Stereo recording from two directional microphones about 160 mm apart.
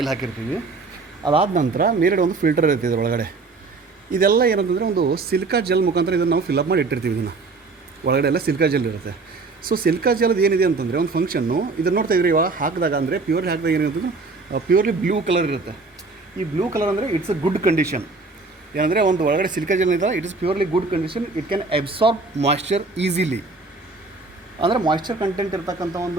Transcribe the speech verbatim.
ಇಲ್ಲಿ ಹಾಕಿರ್ತೀವಿ. ಅದಾದ ನಂತರ ಮೇಲ್ಗಡೆ ಒಂದು ಫಿಲ್ಟರ್ ಇರುತ್ತೆ ಇದ್ರ ಒಳಗಡೆ. ಇದೆಲ್ಲ ಏನಂತಂದರೆ ಒಂದು ಸಿಲ್ಕಾ ಜೆಲ್ ಮುಖಾಂತರ ಇದನ್ನು ನಾವು ಫಿಲ್ಅಪ್ ಮಾಡಿ ಇಟ್ಟಿರ್ತೀವಿ. ಇದನ್ನು ಒಳಗಡೆ ಎಲ್ಲ ಸಿಲ್ಕಾ ಜೆಲ್ ಇರುತ್ತೆ. ಸೊ ಸಿಲ್ಕಾ ಜೆಲ್ದು ಏನಿದೆ ಅಂತಂದರೆ ಒಂದು ಫಂಕ್ಷನ್ನು ಇದನ್ನು ನೋಡ್ತಾ ಇದ್ರಿ ಇವಾಗ ಹಾಕಿದಾಗ ಅಂದರೆ ಪ್ಯೂರ್ಲಿ ಹಾಕಿದಾಗ ಏನಿದೆ ಪ್ಯೂರ್ಲಿ ಬ್ಲೂ ಕಲರ್ ಇರುತ್ತೆ. ಈ ಬ್ಲೂ ಕಲರ್ ಅಂದರೆ ಇಟ್ಸ್ ಅ ಗುಡ್ ಕಂಡೀಷನ್. ಏನಂದರೆ ಒಂದು ಒಳಗಡೆ ಸಿಲ್ಕಾ ಜೆಲ್ ಇದೆ, it is purely good condition. It can absorb moisture easily. ಅಂದರೆ ಮಾಯ್ಶ್ಚರ್ ಕಂಟೆಂಟ್ ಇರ್ತಕ್ಕಂಥ ಒಂದು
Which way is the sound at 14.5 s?
70° right (ahead or behind).